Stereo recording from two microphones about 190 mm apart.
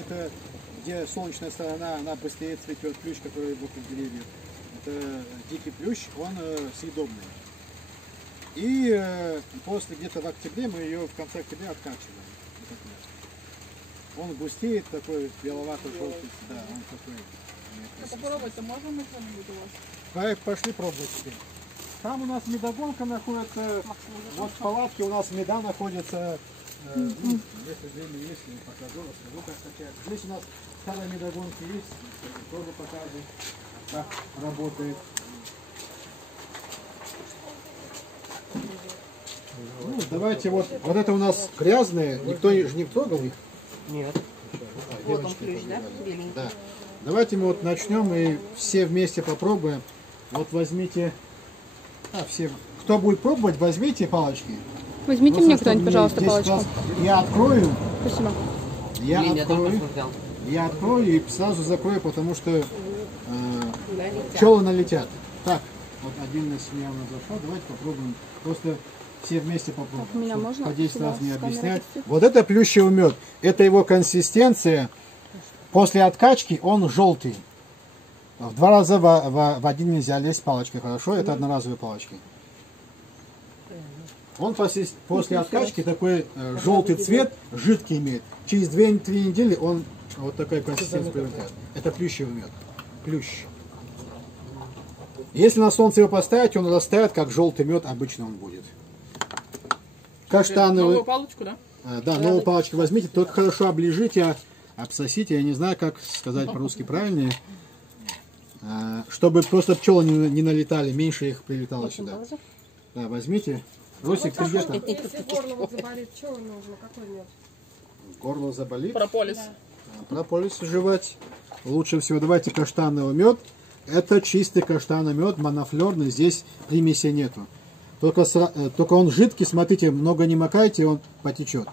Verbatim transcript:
Это где солнечная сторона, она быстрее цветет, плющ, который вокруг деревьев. Это дикий плющ, он съедобный. И после где-то в октябре мы ее в конце октября откачиваем. Он густеет, такой беловато-желтый, да, он такой. А попробовать-то можно мы что-нибудь у вас? Пошли пробовать теперь. Там у нас медогонка находится, вот в палатке у нас меда находится, э, ну, если время есть, я покажу, расскажу, как качать. Здесь у нас старая медогонка есть, тоже покажу, как работает. Ну, давайте вот, вот это у нас грязные, никто же не трогал их? Нет. А, вот он ключ, да? Да. Давайте мы вот начнем и все вместе попробуем. Вот возьмите, а, все, кто будет пробовать, возьмите палочки. Возьмите просто мне кто-нибудь, пожалуйста, палочку. Я открою. Спасибо. Я Блин, открою. Я, я открою и сразу закрою, потому что э, пчелы налетят. Так, вот отдельная семья у нас зашла. Давайте попробуем. Просто все вместе попробуем. Меня можно ходить сразу не объяснять. Вот это плющевый мед. Это его консистенция. После откачки он желтый. В два раза в, в, в один нельзя лезть палочкой, хорошо? Это одноразовые палочки. Он после, после откачки такой э, желтый цвет, жидкий имеет. Через две-три недели он вот такая консистенция приобретает. Это плющевый мед. Плющ. Если на солнце его поставить, он растает, как желтый мед обычно он будет. Каштаны. Новую палочку, да? Э, да, новую палочку возьмите, только хорошо оближите, обсосите. Я не знаю, как сказать по-русски правильнее. Чтобы просто пчелы не, не налетали, меньше их прилетало сюда. Да, возьмите. Росик, ты где-то? Если горло вот заболит, что нужно? Какой мед? Горло заболит? Прополис. Да. Прополис жевать. Лучше всего давайте каштановый мед. Это чистый каштановый мед, монофлерный. Здесь примеси нету. Только, только он жидкий, смотрите, много не макайте, он потечет.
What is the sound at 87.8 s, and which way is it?
Speech, 15° left (ahead or behind).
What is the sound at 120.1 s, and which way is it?
Speech, centre (ahead or behind).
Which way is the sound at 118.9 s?
45° left (ahead or behind).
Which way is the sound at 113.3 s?
Centre (ahead or behind).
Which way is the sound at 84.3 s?
5° right (ahead or behind).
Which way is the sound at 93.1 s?
10° right (ahead or behind).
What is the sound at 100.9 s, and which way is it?
Speech, 50° left (ahead or behind).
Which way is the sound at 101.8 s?
20° right (ahead or behind).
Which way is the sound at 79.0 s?
15° left (ahead or behind).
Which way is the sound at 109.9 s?
5° left (ahead or behind).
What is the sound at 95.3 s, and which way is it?
Speech, 10° right (ahead or behind).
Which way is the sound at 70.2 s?
20° right (ahead or behind).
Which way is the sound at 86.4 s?
10° left (ahead or behind).